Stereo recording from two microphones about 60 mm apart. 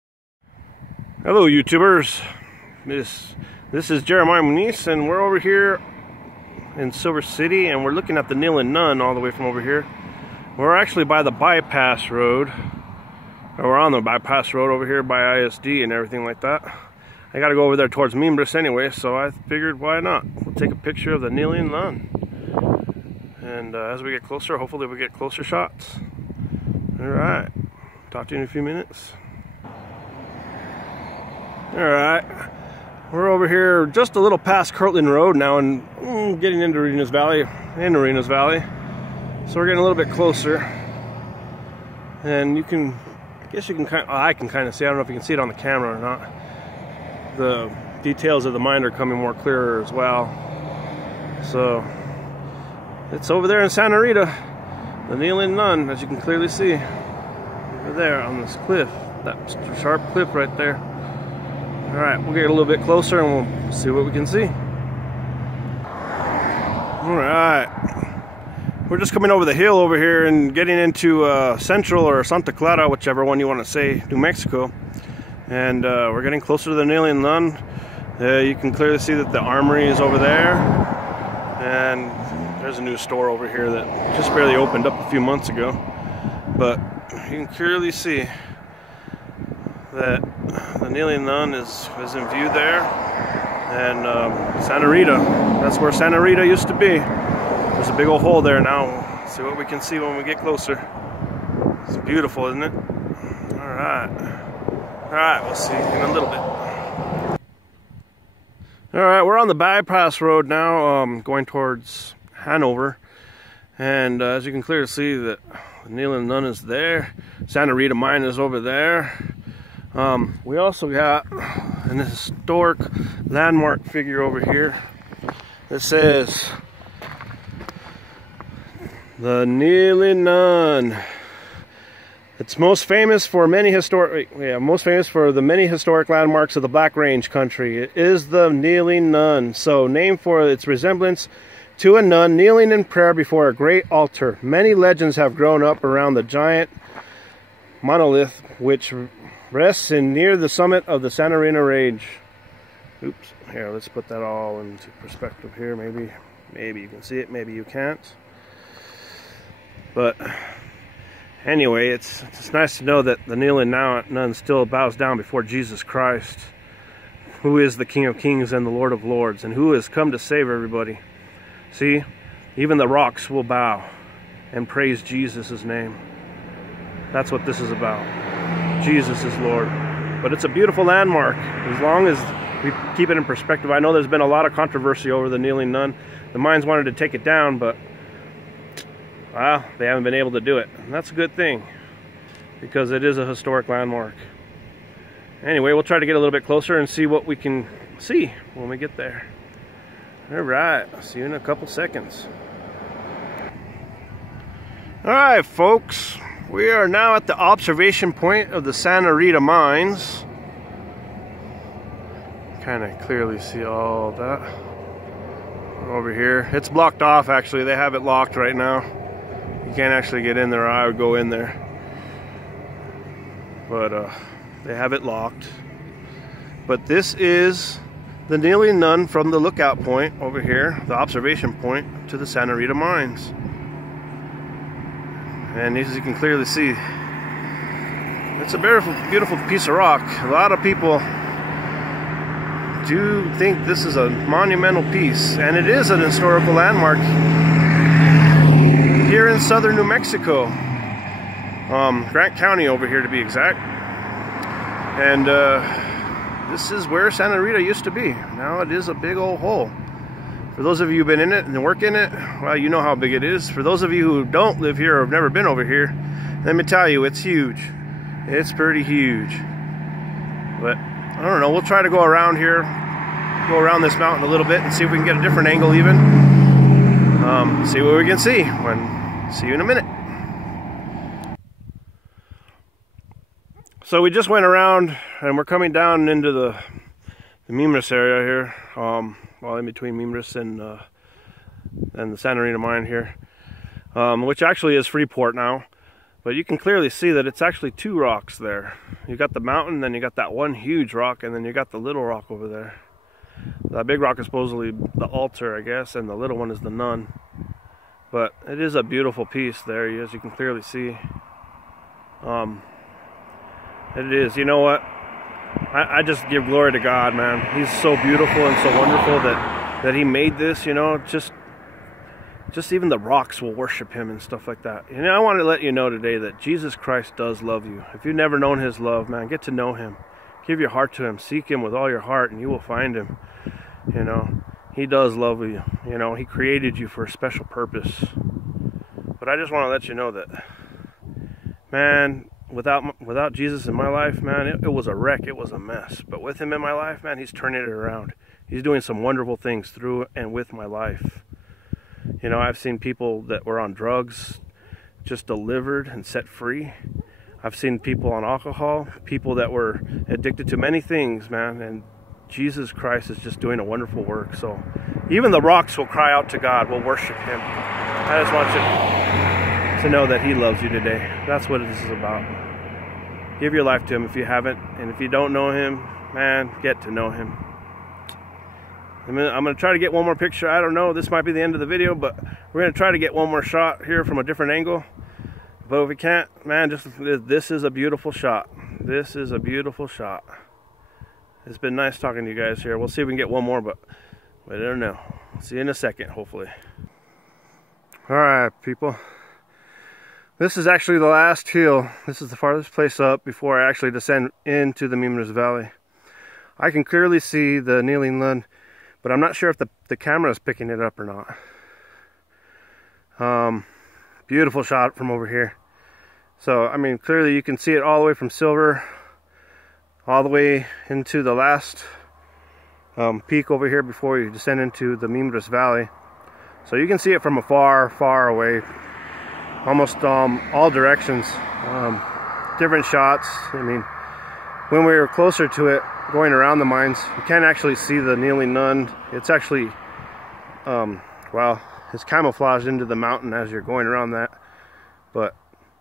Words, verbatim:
Hello YouTubers, this this is Jeremiah Muniz, and we're over here in Silver City, and we're looking at the Nil and None all the way from over here. We're actually by the bypass road, or we're on the bypass road over here by I S D and everything like that. I gotta go over there towards Mimbres anyway, so I figured why not? We'll take a picture of the Nil and None, and uh, as we get closer, hopefully we get closer shots. Alright, talk to you in a few minutes. Alright, we're over here just a little past Kirtland Road now, and mm, getting into Arenas Valley, in Arenas Valley. So we're getting a little bit closer. And you can, I guess you can kind of, I can kind of see, I don't know if you can see it on the camera or not. The details of the mine are coming more clearer as well. So, it's over there in Santa Rita, the Nil and None, as you can clearly see. Over there on this cliff, that sharp cliff right there. Alright, we'll get a little bit closer and we'll see what we can see. Alright, we're just coming over the hill over here and getting into uh, Central or Santa Clara, whichever one you want to say, New Mexico. And uh, we're getting closer to the Nil and None. Uh, you can clearly see that the armory is over there. And there's a new store over here that just barely opened up a few months ago. But you can clearly see that the Nil and None is, is in view there, and um, Santa Rita, that's where Santa Rita used to be. There's a big old hole there now. We'll see what we can see when we get closer. It's beautiful, isn't it? Alright. Alright, we'll see in a little bit. Alright, we're on the bypass road now, um, going towards Hanover. And uh, as you can clearly see, that the Nil and None is there. Santa Rita mine is over there. Um, we also got an historic landmark figure over here that says the Nil and None. It's most famous for many historic, yeah, most famous for the many historic landmarks of the Black Range country. It is the Nil and None, so named for its resemblance to a nun kneeling in prayer before a great altar. Many legends have grown up around the giant monolith which rests in near the summit of the Santa Rita Range. Oops, here, let's put that all into perspective here. Maybe, maybe you can see it, maybe you can't. But anyway, it's it's nice to know that the Nil and None still bows down before Jesus Christ, who is the King of Kings and the Lord of Lords, and who has come to save everybody. See, even the rocks will bow and praise Jesus' name. That's what this is about. Jesus is Lord. But it's a beautiful landmark as long as we keep it in perspective. I know there's been a lot of controversy over the Nil and None. The mines wanted to take it down, but well, they haven't been able to do it. And that's a good thing, because it is a historic landmark. Anyway, we'll try to get a little bit closer and see what we can see when we get there. Alright, I'll see you in a couple seconds. Alright folks, we are now at the observation point of the Santa Rita mines. Kind of clearly see all that over here. It's blocked off actually, they have it locked right now. You can't actually get in there. I would go in there, but uh, they have it locked. But this is the Nearly None from the lookout point over here, the observation point to the Santa Rita mines. And as you can clearly see, it's a beautiful, beautiful piece of rock. A lot of people do think this is a monumental piece, and it is an historical landmark here in southern New Mexico. Um, Grant County over here to be exact. And uh, this is where Santa Rita used to be. Now it is a big old hole. For those of you who've been in it and work in it, well, you know how big it is. For those of you who don't live here or have never been over here, let me tell you, it's huge. It's pretty huge. But I don't know, we'll try to go around here, go around this mountain a little bit and see if we can get a different angle even. Um, see what we can see. When, see you in a minute. So we just went around and we're coming down into the, the Mimbres area here, um, well in between Mimbres and, uh, and the Santa Rita mine here, um, which actually is Freeport now. But you can clearly see that it's actually two rocks there. You got the mountain, then you got that one huge rock, and then you got the little rock over there. That big rock is supposedly the altar, I guess, and the little one is the nun. But it is a beautiful piece there, as you can clearly see. Um, it is. You know what? I, I just give glory to God, man. He's so beautiful and so wonderful that, that He made this, you know, just... Just even the rocks will worship Him and stuff like that. And I want to let you know today that Jesus Christ does love you. If you've never known His love, man, get to know Him. Give your heart to Him. Seek Him with all your heart and you will find Him. You know, He does love you. You know, He created you for a special purpose. But I just want to let you know that, man, without without Jesus in my life, man, it, it was a wreck. It was a mess. But with Him in my life, man, He's turning it around. He's doing some wonderful things through and with my life. You know, I've seen people that were on drugs just delivered and set free. I've seen people on alcohol, people that were addicted to many things, man, and Jesus Christ is just doing a wonderful work. So even the rocks will cry out to God, will worship Him. I just want you to know that He loves you today. That's what this is about. Give your life to Him if you haven't, and if you don't know Him, man, get to know Him. I'm going to try to get one more picture. I don't know, this might be the end of the video, but we're going to try to get one more shot here from a different angle. But if we can't, man, just this is a beautiful shot. This is a beautiful shot. It's been nice talking to you guys here. We'll see if we can get one more, but I don't know. See you in a second, hopefully. Alright, people. This is actually the last hill. This is the farthest place up before I actually descend into the Mimbres Valley. I can clearly see the Nearly None, but I'm not sure if the, the camera is picking it up or not. Um, beautiful shot from over here. So, I mean, clearly you can see it all the way from Silver, all the way into the last um, peak over here before you descend into the Mimbres Valley. So you can see it from afar, far away, almost um, all directions. Um, different shots. I mean, when we were closer to it, going around the mines, you can't actually see the Nearly None. It's actually, um, well, it's camouflaged into the mountain as you're going around that. But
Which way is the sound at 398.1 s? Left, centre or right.
Right.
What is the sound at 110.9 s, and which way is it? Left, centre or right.
Speech, right.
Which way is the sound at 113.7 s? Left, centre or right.
Centre.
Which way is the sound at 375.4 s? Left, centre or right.
Right.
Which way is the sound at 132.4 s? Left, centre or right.
Centre.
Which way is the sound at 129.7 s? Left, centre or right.
Centre.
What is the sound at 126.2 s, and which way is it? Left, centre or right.
Speech, right.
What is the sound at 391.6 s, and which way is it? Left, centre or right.
Speech, right.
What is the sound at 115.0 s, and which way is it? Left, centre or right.
Speech, right.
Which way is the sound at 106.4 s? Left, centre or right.
Left.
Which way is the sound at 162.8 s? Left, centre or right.
Right.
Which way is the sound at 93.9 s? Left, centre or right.
Centre.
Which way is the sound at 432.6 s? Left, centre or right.
Right.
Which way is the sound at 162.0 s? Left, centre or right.
Right.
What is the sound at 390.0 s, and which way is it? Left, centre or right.
Speech, centre.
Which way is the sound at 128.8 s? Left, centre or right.
Centre.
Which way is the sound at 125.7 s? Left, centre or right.
Right.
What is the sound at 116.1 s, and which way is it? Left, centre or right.
Speech, right.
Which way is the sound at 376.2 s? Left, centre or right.
Right.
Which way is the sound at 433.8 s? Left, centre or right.
Left.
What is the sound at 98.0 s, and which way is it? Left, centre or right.
Speech, centre.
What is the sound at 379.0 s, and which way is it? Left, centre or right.
Speech, right.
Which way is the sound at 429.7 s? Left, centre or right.
Centre.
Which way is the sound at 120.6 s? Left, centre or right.
Right.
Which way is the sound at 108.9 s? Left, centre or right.
Right.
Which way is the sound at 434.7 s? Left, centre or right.
Right.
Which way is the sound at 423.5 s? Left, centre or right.
Centre.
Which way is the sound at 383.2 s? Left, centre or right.
Centre.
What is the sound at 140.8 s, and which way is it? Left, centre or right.
Speech, right.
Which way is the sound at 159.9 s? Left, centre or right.
Centre.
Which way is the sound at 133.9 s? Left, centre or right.
Right.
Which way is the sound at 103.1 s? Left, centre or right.
Centre.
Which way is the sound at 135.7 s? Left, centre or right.
Right.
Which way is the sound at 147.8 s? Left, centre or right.
Right.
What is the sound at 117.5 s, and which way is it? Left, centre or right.
Speech, right.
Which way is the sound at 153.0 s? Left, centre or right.
Centre.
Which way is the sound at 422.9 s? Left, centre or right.
Centre.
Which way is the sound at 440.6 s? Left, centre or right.
Right.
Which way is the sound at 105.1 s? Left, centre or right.
Centre.